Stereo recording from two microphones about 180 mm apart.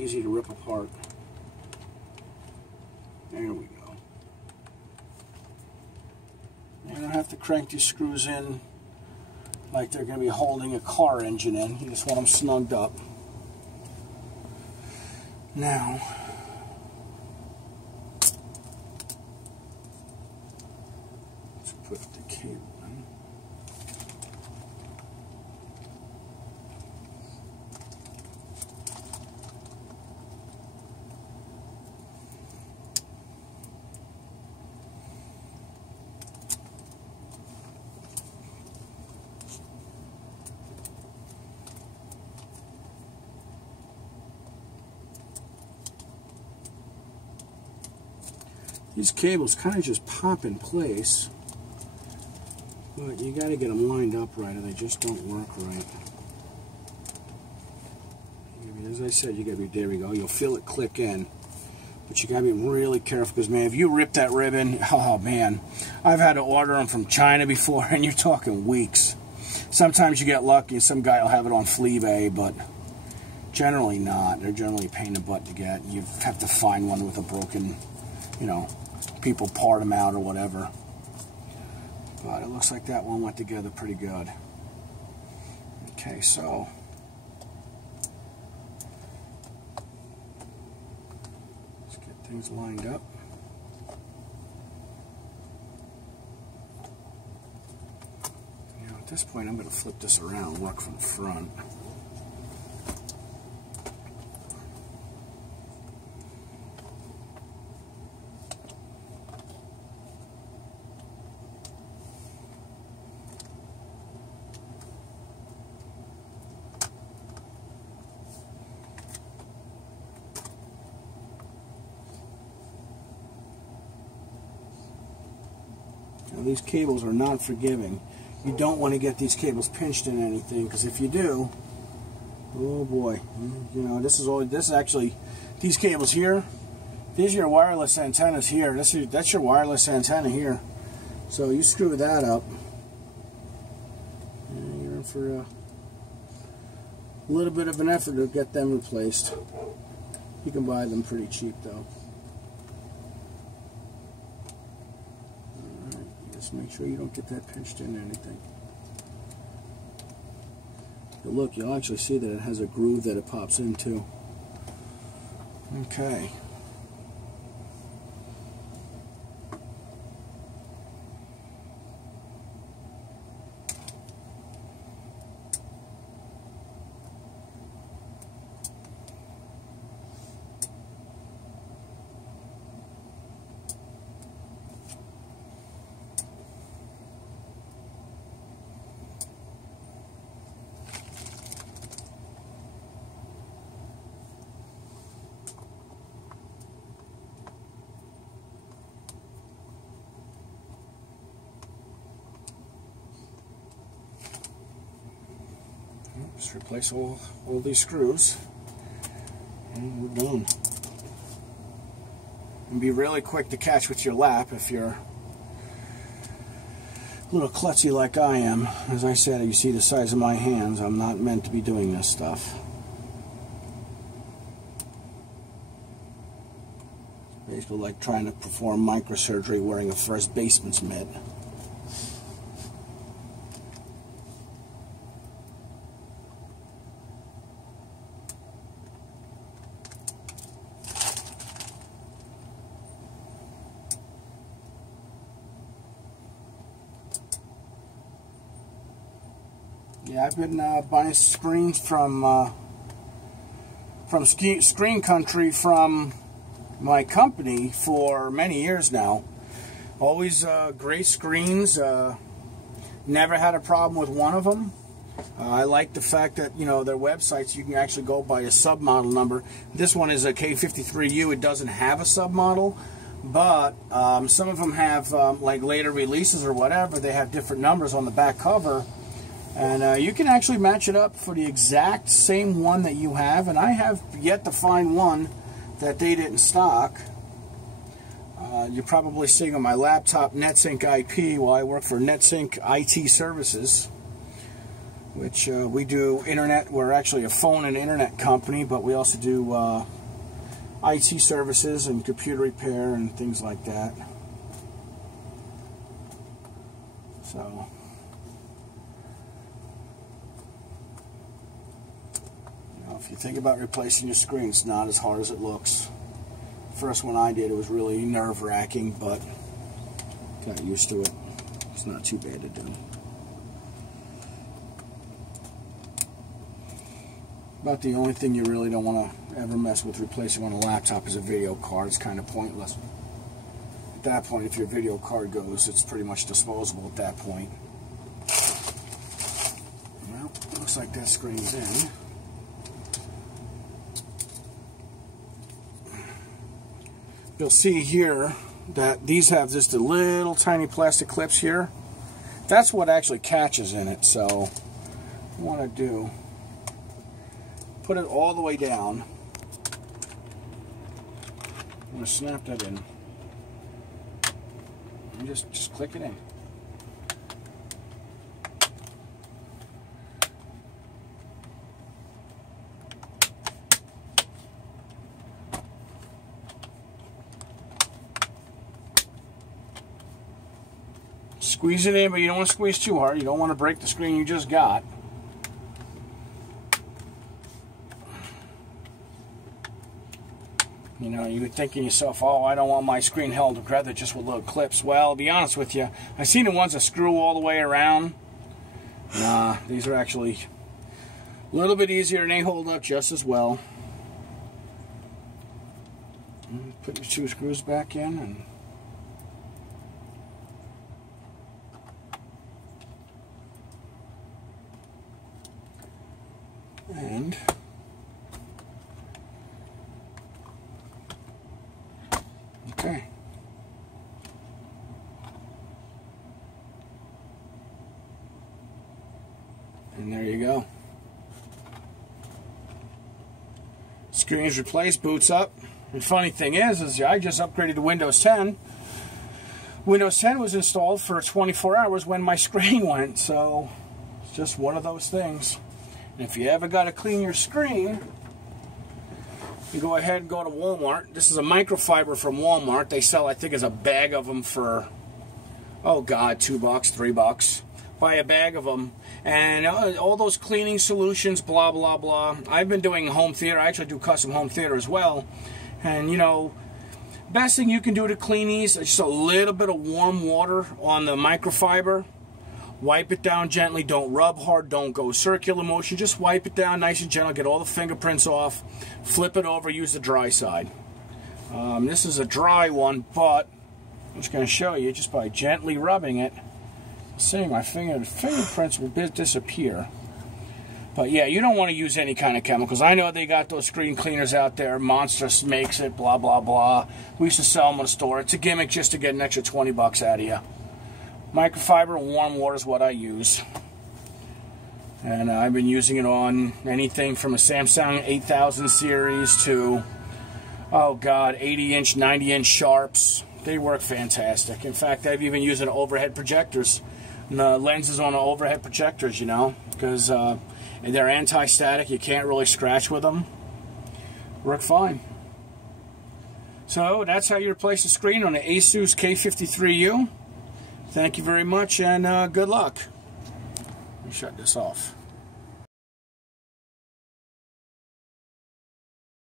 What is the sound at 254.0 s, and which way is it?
Speech, 50° right (ahead or behind).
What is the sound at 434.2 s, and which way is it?
Speech, 50° right (ahead or behind).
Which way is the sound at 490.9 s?
50° right (ahead or behind).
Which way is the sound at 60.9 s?
35° right (ahead or behind).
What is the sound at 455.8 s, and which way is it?
Speech, 55° right (ahead or behind).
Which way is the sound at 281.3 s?
45° right (ahead or behind).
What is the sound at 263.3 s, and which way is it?
Speech, 60° right (ahead or behind).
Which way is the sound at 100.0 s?
55° right (ahead or behind).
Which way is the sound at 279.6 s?
50° right (ahead or behind).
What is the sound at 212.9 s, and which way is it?
Speech, 60° right (ahead or behind).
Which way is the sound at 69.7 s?
60° right (ahead or behind).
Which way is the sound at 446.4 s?
40° right (ahead or behind).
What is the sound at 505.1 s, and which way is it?
Speech, 55° right (ahead or behind).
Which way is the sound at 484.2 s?
35° right (ahead or behind).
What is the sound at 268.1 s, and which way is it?
Speech, 55° right (ahead or behind).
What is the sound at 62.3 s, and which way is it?
Speech, 40° right (ahead or behind).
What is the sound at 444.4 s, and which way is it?
Speech, 50° right (ahead or behind).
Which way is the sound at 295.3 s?
55° right (ahead or behind).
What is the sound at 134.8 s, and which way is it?
Speech, 35° right (ahead or behind).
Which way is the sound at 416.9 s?
65° right (ahead or behind).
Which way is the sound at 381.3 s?
60° right (ahead or behind).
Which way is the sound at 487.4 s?
55° right (ahead or behind).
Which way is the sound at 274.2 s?
55° right (ahead or behind).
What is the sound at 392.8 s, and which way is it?
Speech, 60° right (ahead or behind).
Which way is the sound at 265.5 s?
65° right (ahead or behind).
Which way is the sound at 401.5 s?
60° right (ahead or behind).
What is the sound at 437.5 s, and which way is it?
Speech, 45° right (ahead or behind).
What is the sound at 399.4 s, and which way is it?
Speech, 60° right (ahead or behind).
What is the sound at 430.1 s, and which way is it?
Speech, 60° right (ahead or behind).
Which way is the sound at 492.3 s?
50° right (ahead or behind).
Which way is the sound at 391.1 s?
60° right (ahead or behind).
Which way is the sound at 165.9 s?
40° right (ahead or behind).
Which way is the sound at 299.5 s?
35° right (ahead or behind).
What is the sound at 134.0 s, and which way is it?
Speech, 15° right (ahead or behind).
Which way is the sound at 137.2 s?
50° right (ahead or behind).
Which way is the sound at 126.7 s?
45° right (ahead or behind).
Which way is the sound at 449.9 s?
35° right (ahead or behind).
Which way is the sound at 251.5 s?
50° right (ahead or behind).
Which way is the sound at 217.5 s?
35° right (ahead or behind).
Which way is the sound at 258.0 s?
50° right (ahead or behind).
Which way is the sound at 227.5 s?
35° right (ahead or behind).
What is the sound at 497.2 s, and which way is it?
Speech, 65° right (ahead or behind).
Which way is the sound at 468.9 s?
60° right (ahead or behind).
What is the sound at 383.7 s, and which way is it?
Speech, 55° right (ahead or behind).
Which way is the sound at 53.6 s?
30° right (ahead or behind).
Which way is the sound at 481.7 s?
55° right (ahead or behind).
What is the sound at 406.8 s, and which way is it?
Speech, 55° right (ahead or behind).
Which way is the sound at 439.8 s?
45° right (ahead or behind).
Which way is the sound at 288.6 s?
65° right (ahead or behind).